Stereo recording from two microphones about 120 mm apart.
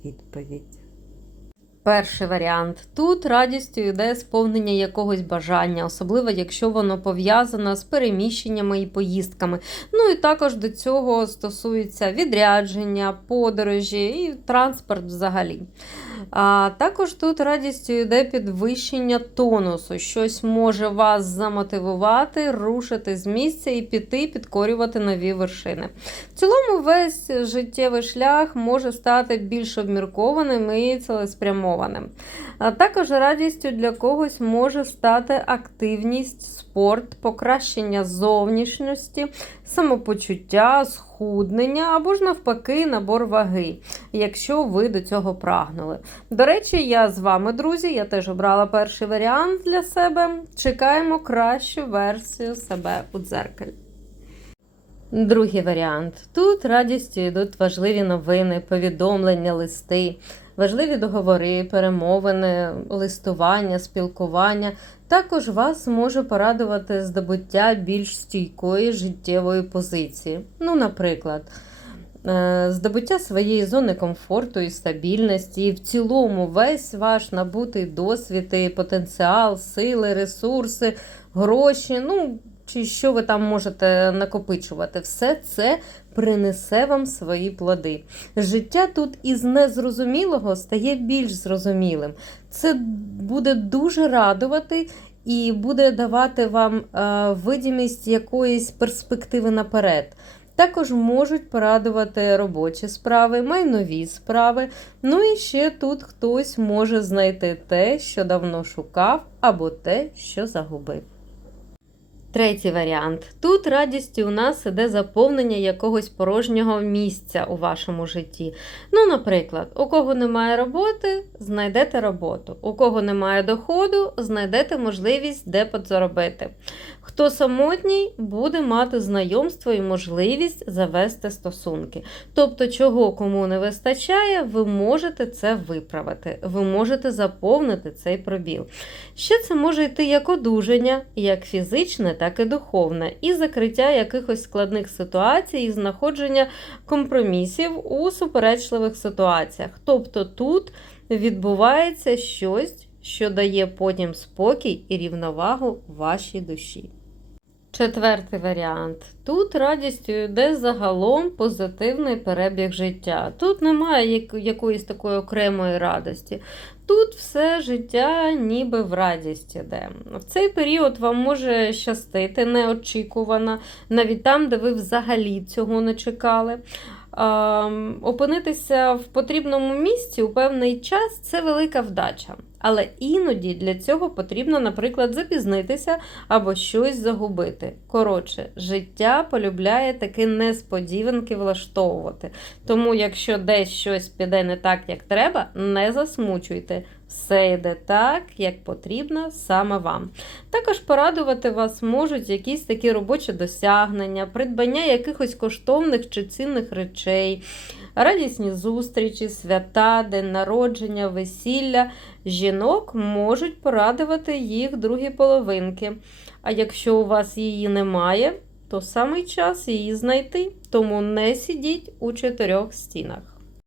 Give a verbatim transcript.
відповідь. Перший варіант. Тут радістю йде сповнення якогось бажання, особливо якщо воно пов'язано з переміщеннями і поїздками. Ну і також до цього стосується відрядження, подорожі і транспорт взагалі. А також тут радістю йде підвищення тонусу. Щось може вас замотивувати, рушити з місця і піти підкорювати нові вершини. В цілому весь життєвий шлях може стати більш обміркованим і цілеспрямованим. А також радістю для когось може стати активність, спорт, покращення зовнішності, самопочуття, схуднення або ж навпаки набор ваги, якщо ви до цього прагнули. До речі, я з вами, друзі, я теж обрала перший варіант для себе. Чекаємо кращу версію себе у дзеркалі. Другий варіант. Тут радістю йдуть важливі новини, повідомлення, листи, важливі договори, перемовини, листування, спілкування. Також вас може порадувати здобуття більш стійкої життєвої позиції. Ну, наприклад, здобуття своєї зони комфорту і стабільності, і в цілому весь ваш набутий досвід і потенціал, сили, ресурси, гроші, ну, чи що ви там можете накопичувати. Все це принесе вам свої плоди. Життя тут із незрозумілого стає більш зрозумілим. Це буде дуже радувати і буде давати вам е, видимість якоїсь перспективи наперед. Також можуть порадувати робочі справи, майнові справи. Ну і ще тут хтось може знайти те, що давно шукав, або те, що загубив. Третій варіант. Тут радістю у нас іде заповнення якогось порожнього місця у вашому житті. Ну, наприклад, у кого немає роботи, знайдете роботу. У кого немає доходу, знайдете можливість де підзаробити. Хто самотній, буде мати знайомство і можливість завести стосунки. Тобто, чого кому не вистачає, ви можете це виправити. Ви можете заповнити цей пробіл. Ще це може йти як одужання, як фізичне, так і духовне, і закриття якихось складних ситуацій, і знаходження компромісів у суперечливих ситуаціях. Тобто тут відбувається щось, що дає потім спокій і рівновагу вашій душі. Четвертий варіант. Тут радістю йде загалом позитивний перебіг життя. Тут немає якоїсь такої окремої радості. Тут все життя ніби в радість іде. В цей період вам може щастити неочікувано, навіть там, де ви взагалі цього не чекали. Е, опинитися в потрібному місці у певний час – це велика вдача. Але іноді для цього потрібно, наприклад, запізнитися або щось загубити. Коротше, життя полюбляє такі несподіванки влаштовувати. Тому якщо десь щось піде не так, як треба, не засмучуйте. Все йде так, як потрібно саме вам. Також порадувати вас можуть якісь такі робочі досягнення, придбання якихось коштовних чи цінних речей, радісні зустрічі, свята, день народження, весілля. Жінок можуть порадувати їх другі половинки. А якщо у вас її немає, то саме час її знайти. Тому не сидіть у чотирьох стінах.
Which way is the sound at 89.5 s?
25° right (ahead or behind).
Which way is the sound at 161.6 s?
40° left (ahead or behind).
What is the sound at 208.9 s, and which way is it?
Speech, 35° left (ahead or behind).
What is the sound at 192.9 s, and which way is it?
Speech, 45° left (ahead or behind).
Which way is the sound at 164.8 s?
10° right (ahead or behind).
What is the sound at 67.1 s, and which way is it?
Speech, 25° right (ahead or behind).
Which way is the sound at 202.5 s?
10° right (ahead or behind).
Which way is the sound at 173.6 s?
10° right (ahead or behind).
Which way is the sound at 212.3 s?
10° right (ahead or behind).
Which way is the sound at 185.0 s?
15° right (ahead or behind).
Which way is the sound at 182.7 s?
15° right (ahead or behind).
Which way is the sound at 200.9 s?
40° left (ahead or behind).